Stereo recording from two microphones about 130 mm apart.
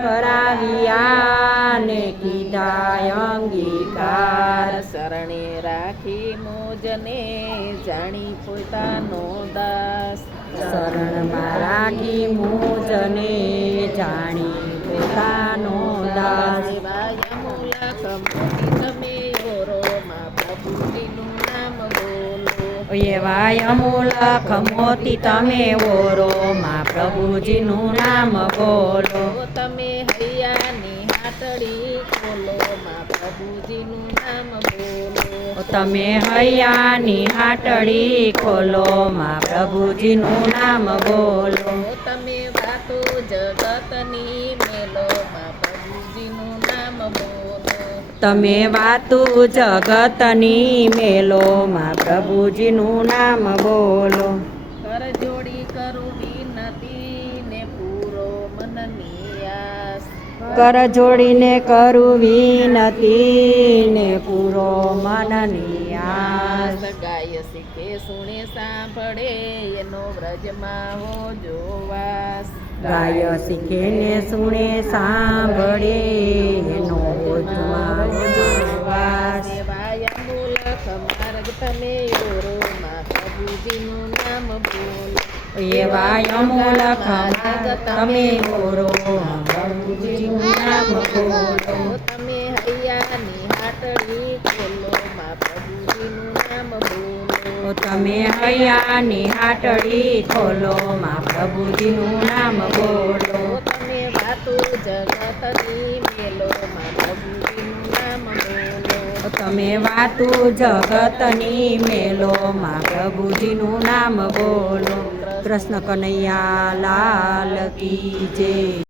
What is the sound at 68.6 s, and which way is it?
Music, 30° left (ahead or behind).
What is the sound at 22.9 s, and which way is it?
Speech, centre (ahead or behind).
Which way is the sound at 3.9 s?
10° left (ahead or behind).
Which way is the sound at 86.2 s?
20° left (ahead or behind).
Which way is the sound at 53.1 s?
10° left (ahead or behind).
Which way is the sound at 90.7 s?
40° right (ahead or behind).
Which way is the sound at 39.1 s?
5° right (ahead or behind).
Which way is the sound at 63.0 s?
55° left (ahead or behind).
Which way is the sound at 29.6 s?
30° left (ahead or behind).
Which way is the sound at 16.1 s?
10° left (ahead or behind).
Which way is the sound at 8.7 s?
15° left (ahead or behind).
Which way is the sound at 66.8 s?
35° left (ahead or behind).